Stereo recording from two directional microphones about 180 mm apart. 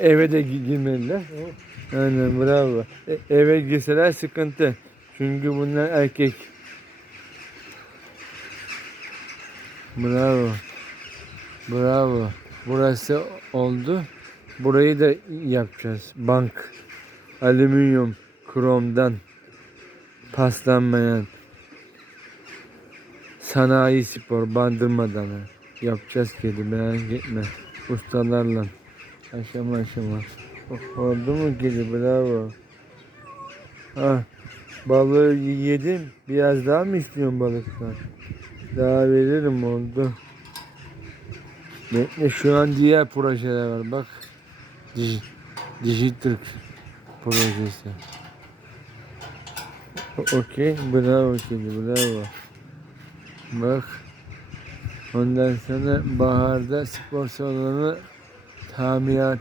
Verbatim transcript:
eve de girmeliler. Evet. Aynen, bravo. E, eve girseler sıkıntı. Çünkü bunlar erkek. Bravo. Bravo. Burası oldu. Burayı da yapacağız. Bank. Alüminyum. Kromdan. Paslanmayan. Sanayi spor. Bandırmadan. Yapacağız kedi. Merak etme. Ustalarla. Aşama aşama. Oldu mu kedi? Bravo. Ah. Balığı yedim. Biraz daha mı istiyorsun balıktan? Daha veririm, oldu. Bekle, şu an diğer projeler var bak. Digital projesi. Okey, bravo kedi, bravo. Bak. Ondan sonra baharda spor salonu tamirat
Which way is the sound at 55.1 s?
15° right (ahead or behind).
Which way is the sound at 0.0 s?
10° right (ahead or behind).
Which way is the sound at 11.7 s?
25° right (ahead or behind).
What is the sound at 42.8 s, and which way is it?
Speech, 30° right (ahead or behind).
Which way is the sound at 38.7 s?
15° right (ahead or behind).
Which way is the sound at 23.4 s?
10° right (ahead or behind).